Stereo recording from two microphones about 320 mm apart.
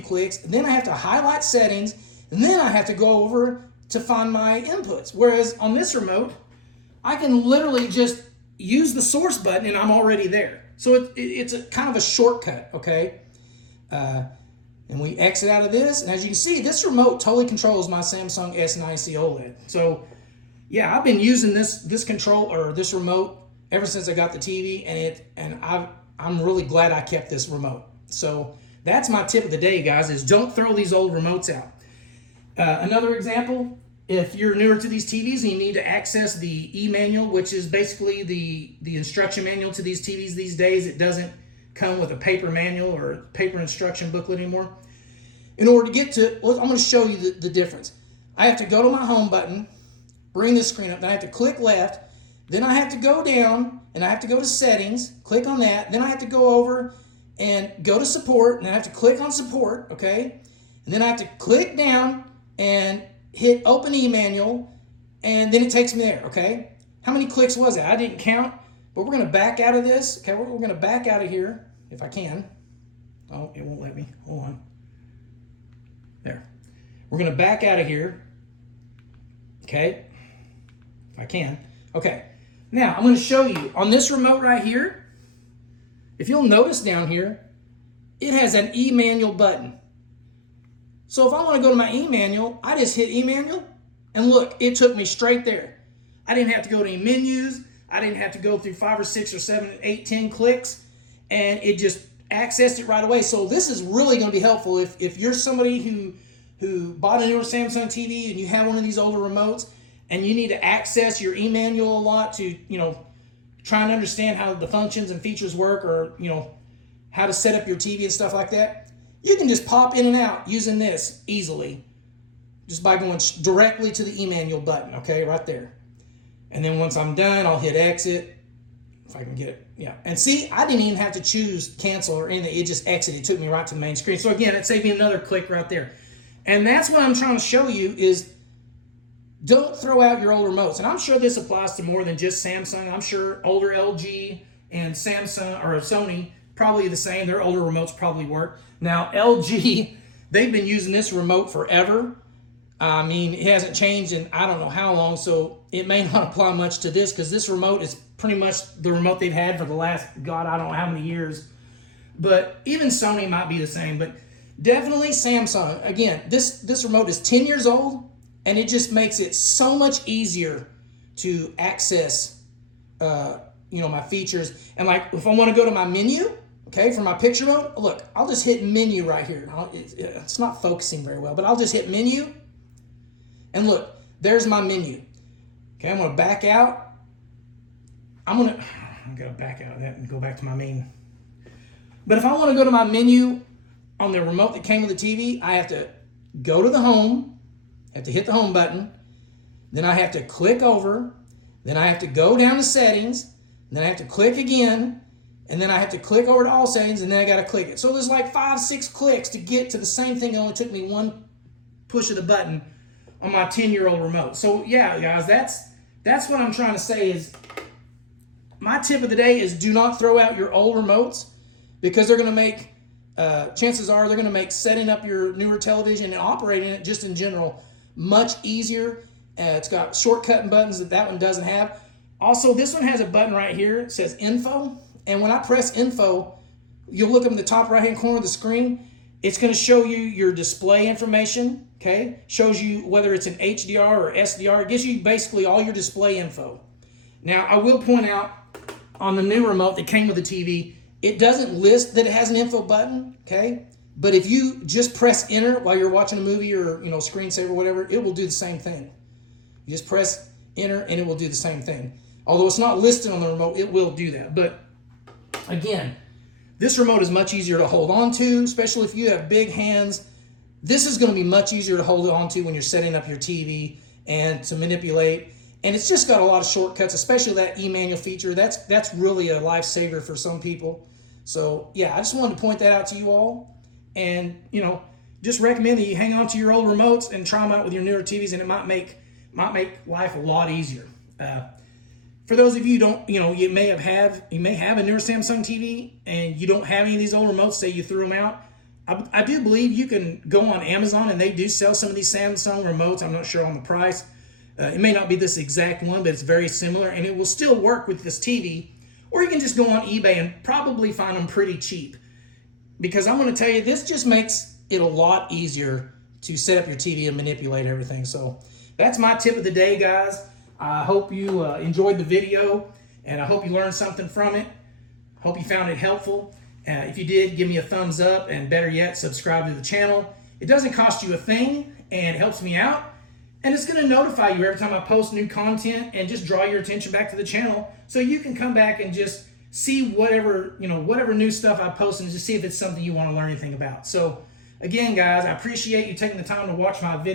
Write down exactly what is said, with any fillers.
clicks, then I have to highlight settings, and then I have to go over to find my inputs. Whereas on this remote, I can literally just use the source button and I'm already there. So it, it, it's a kind of a shortcut, okay? Uh, and we exit out of this, and as you can see, this remote totally controls my Samsung S nine C OLED. So yeah, I've been using this this control or this remote ever since I got the T V, and it and I've, I'm really glad I kept this remote. So that's my tip of the day, guys, is don't throw these old remotes out. Uh, another example, if you're newer to these T Vs and you need to access the e-manual, which is basically the, the instruction manual to these T Vs these days, it doesn't come with a paper manual or paper instruction booklet anymore. In order to get to, well, I'm going to show you the, the difference. I have to go to my home button, bring this screen up, then I have to click left, then I have to go down and I have to go to settings, click on that, then I have to go over and go to support, and then I have to click on support, okay? And then I have to click down and hit open e-manual, and then it takes me there, okay? How many clicks was it? I didn't count, but we're gonna back out of this, okay? We're, we're gonna back out of here, if I can. Oh, it won't let me, hold on. There. We're gonna back out of here, okay? If I can. Okay, now I'm gonna show you, on this remote right here, if you'll notice down here, it has an e-manual button. So if I want to go to my e-manual, I just hit e-manual, and look, it took me straight there. I didn't have to go to any menus. I didn't have to go through five or six or seven, eight, ten clicks, and it just accessed it right away. So this is really going to be helpful if, if you're somebody who, who bought a newer Samsung T V and you have one of these older remotes, and you need to access your e-manual a lot to, you know, try and understand how the functions and features work, or, you know, how to set up your T V and stuff like that. You can just pop in and out using this easily just by going directly to the e-manual button, okay, right there. And then once I'm done, I'll hit exit, if I can get it, yeah. And see, I didn't even have to choose cancel or anything. It just exited. It took me right to the main screen. So again, it saved me another click right there. And that's what I'm trying to show you is don't throw out your old remotes. And I'm sure this applies to more than just Samsung. I'm sure older L G and Samsung or Sony probably the same. Their older remotes probably work. Now, L G, they've been using this remote forever. I mean, it hasn't changed in I don't know how long, so it may not apply much to this because this remote is pretty much the remote they've had for the last, God, I don't know how many years. But even Sony might be the same. But definitely Samsung. Again, this, this remote is ten years old, and it just makes it so much easier to access uh, you know, my features. And like, if I want to go to my menu, okay, for my picture mode, look, I'll just hit menu right here. It's not focusing very well, but I'll just hit menu, And look, there's my menu. Okay, I'm gonna back out. I'm gonna, I'm gonna back out of that and go back to my main. But if I wanna go to my menu on the remote that came with the T V, I have to go to the home, have to hit the home button, then I have to click over, then I have to go down to settings, then I have to click again, and then I have to click over to all settings, and then I gotta click it. So there's like five, six clicks to get to the same thing. It only took me one push of the button on my ten-year-old remote. So yeah, guys, that's that's what I'm trying to say is, my tip of the day is do not throw out your old remotes, because they're gonna make, uh, chances are they're gonna make setting up your newer television and operating it just in general much easier. Uh, it's got shortcut buttons that that one doesn't have. Also, this one has a button right here. It says info. And when I press info, you'll look up in the top right-hand corner of the screen. It's going to show you your display information, okay? Shows you whether it's an H D R or S D R. It gives you basically all your display info. Now, I will point out on the new remote that came with the T V, it doesn't list that it has an info button, okay? But if you just press enter while you're watching a movie or, you know, screensaver or whatever, it will do the same thing. You just press enter and it will do the same thing. Although it's not listed on the remote, it will do that. But again, this remote is much easier to hold on to, especially if you have big hands. This is going to be much easier to hold on to when you're setting up your T V and to manipulate. And it's just got a lot of shortcuts, especially that e-manual feature. That's, that's really a lifesaver for some people. So yeah, I just wanted to point that out to you all. And, you know, just recommend that you hang on to your old remotes and try them out with your newer T Vs, and it might make, might make life a lot easier. Uh, For those of you who don't, you know, you may have had, you may have a newer Samsung T V and you don't have any of these old remotes, say you threw them out. I, I do believe you can go on Amazon and they do sell some of these Samsung remotes. I'm not sure on the price. Uh, it may not be this exact one, but it's very similar and it will still work with this T V. Or you can just go on eBay and probably find them pretty cheap. Because I'm going to tell you, this just makes it a lot easier to set up your T V and manipulate everything. So that's my tip of the day, guys. I hope you uh, enjoyed the video, and I hope you learned something from it. Hope you found it helpful. Uh, if you did, give me a thumbs up, and better yet, subscribe to the channel. It doesn't cost you a thing, and it helps me out. And it's going to notify you every time I post new content and just draw your attention back to the channel so you can come back and just see whatever, you know, whatever new stuff I post and just see if it's something you want to learn anything about. So again, guys, I appreciate you taking the time to watch my video.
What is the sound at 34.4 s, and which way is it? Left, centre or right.
A man's voice, left.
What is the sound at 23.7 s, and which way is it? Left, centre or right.
Speech, centre.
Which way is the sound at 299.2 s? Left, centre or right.
Left.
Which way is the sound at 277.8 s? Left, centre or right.
Centre.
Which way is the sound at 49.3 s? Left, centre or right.
Centre.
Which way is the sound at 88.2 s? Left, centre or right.
Centre.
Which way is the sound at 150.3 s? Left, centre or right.
Left.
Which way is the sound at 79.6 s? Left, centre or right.
Left.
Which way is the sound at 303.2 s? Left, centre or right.
Left.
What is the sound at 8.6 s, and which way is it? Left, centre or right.
A woman's voice, left.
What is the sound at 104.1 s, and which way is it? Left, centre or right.
A man's voice, centre.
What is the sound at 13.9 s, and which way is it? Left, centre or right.
Speech, centre.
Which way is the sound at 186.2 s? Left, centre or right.
Centre.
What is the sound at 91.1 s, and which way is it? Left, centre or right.
A woman's voice, centre.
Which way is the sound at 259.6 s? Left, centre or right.
Centre.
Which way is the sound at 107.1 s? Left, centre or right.
Centre.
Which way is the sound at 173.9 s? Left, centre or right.
Centre.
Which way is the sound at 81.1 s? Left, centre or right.
Left.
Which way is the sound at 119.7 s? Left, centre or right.
Centre.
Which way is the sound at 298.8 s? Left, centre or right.
Left.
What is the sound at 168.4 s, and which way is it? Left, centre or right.
Speech, centre.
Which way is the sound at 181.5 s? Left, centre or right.
Centre.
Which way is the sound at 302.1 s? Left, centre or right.
Left.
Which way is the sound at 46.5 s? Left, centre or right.
Centre.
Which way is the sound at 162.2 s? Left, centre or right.
Left.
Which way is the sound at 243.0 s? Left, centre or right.
Centre.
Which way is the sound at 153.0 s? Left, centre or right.
Centre.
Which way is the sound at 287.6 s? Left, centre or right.
Left.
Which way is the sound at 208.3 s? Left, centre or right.
Centre.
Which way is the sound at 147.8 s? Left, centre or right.
Left.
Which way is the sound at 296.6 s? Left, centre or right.
Left.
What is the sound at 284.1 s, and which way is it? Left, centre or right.
Speech, left.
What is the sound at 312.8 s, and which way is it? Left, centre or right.
Speech, left.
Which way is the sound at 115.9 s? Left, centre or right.
Centre.